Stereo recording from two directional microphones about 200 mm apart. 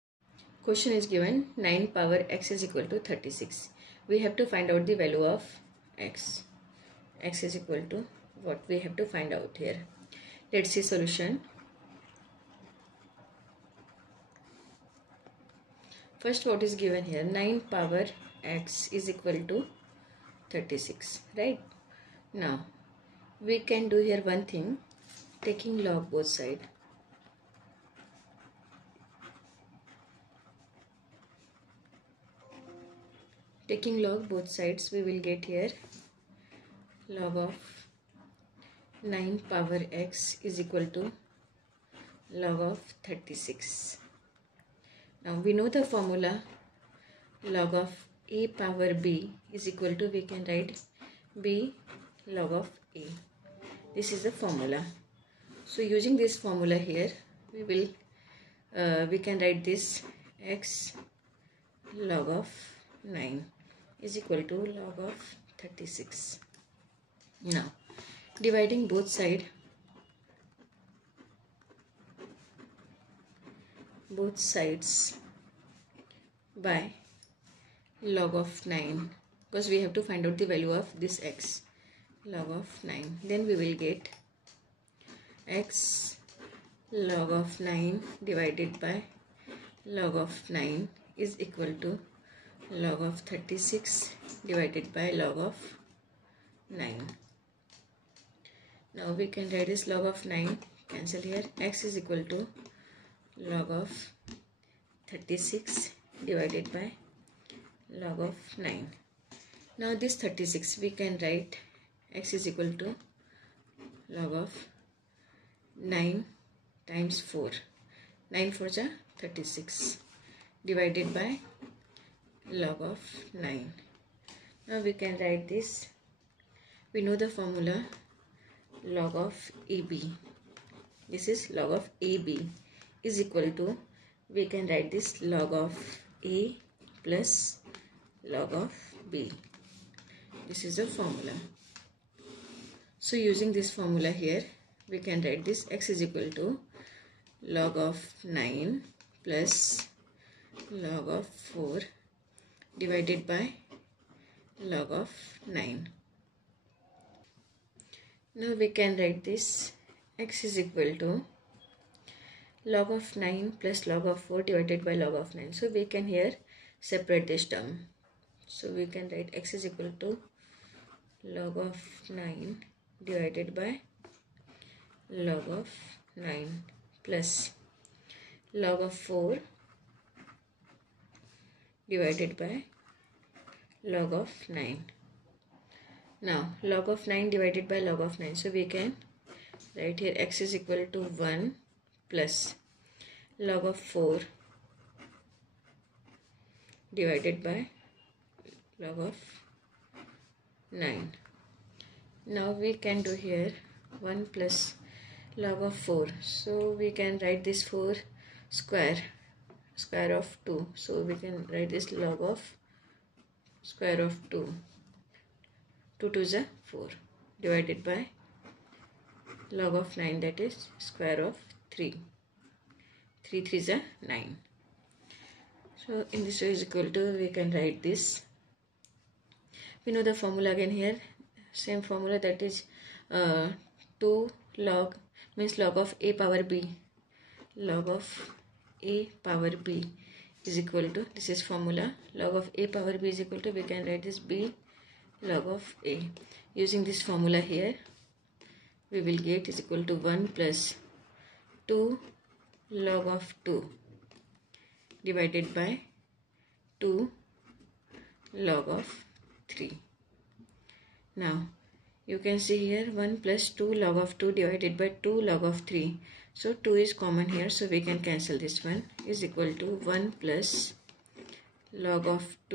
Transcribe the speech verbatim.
Question is given nine power x is equal to thirty-six. We have to find out the value of x. X is equal to what we have to find out here. Let's see solution. First, what is given here? nine power x is equal to thirty-six, right? Now we can do here one thing, taking log both sides. Taking log both sides, we will get here log of nine power x is equal to log of thirty-six. Now we know the formula, log of a power b is equal to, we can write b log of a. This is the formula. So using this formula here, we will uh, we can write this x log of nine is equal to log of thirty-six. Now dividing both sides, both sides by log of nine, because we have to find out the value of this x, log of nine. Then we will get x log of nine divided by log of nine is equal to log of thirty-six divided by log of nine. Now we can write this log of nine, cancel here, x is equal to log of thirty-six divided by log of nine. Now this thirty-six, we can write x is equal to log of nine times four, nine fours are thirty-six, divided by log of nine. Now we can write this, we know the formula, log of A B, this is log of A B is equal to, we can write this log of A plus log of B. This is the formula. So using this formula here, we can write this x is equal to log of nine plus log of four divided by log of nine. Now we can write this x is equal to log of nine plus log of four divided by log of nine. So we can here separate this term. So we can write x is equal to log of nine divided by log of nine plus log of four divided by log of nine. Now log of nine divided by log of nine. So we can write here x is equal to one plus log of four divided by log of nine. Now we can do here one plus log of four. So we can write this four square, square of two. So we can write this log of square of two. two twos are four divided by log of nine, that is square of three. three threes are nine. So in this way is equal to, we can write this. We know the formula again here, same formula, that is uh, two log means log of a power b, log of a power b is equal to, this is formula, log of a power b is equal to, we can write this b log of a. Using this formula here, we will get is equal to one plus two log of two divided by two log of three. Now you can see here one plus two log of two divided by two log of three. So two is common here, so we can cancel this one, is equal to one plus log of two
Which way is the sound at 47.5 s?
55° right (ahead or behind).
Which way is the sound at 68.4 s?
60° right (ahead or behind).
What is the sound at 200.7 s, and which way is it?
Speech, 60° right (ahead or behind).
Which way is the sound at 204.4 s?
60° right (ahead or behind).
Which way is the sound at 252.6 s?
60° right (ahead or behind).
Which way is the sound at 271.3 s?
60° right (ahead or behind).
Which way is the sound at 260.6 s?
60° right (ahead or behind).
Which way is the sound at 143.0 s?
60° right (ahead or behind).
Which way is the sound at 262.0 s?
60° right (ahead or behind).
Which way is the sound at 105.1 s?
60° right (ahead or behind).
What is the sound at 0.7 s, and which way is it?
A woman's voice, 60° right (ahead or behind).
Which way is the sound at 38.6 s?
55° right (ahead or behind).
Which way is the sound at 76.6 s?
60° right (ahead or behind).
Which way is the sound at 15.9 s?
60° right (ahead or behind).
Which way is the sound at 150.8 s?
60° right (ahead or behind).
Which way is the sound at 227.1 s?
60° right (ahead or behind).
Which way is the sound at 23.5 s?
55° right (ahead or behind).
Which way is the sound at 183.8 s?
55° right (ahead or behind).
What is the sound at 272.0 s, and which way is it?
Speech, 65° right (ahead or behind).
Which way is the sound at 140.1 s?
60° right (ahead or behind).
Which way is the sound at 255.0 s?
60° right (ahead or behind).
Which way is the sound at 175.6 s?
60° right (ahead or behind).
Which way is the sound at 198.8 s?
55° right (ahead or behind).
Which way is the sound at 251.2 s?
60° right (ahead or behind).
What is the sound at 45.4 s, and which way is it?
Speech, 55° right (ahead or behind).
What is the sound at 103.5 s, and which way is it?
Speech, 60° right (ahead or behind).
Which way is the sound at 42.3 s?
55° right (ahead or behind).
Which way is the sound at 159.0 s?
60° right (ahead or behind).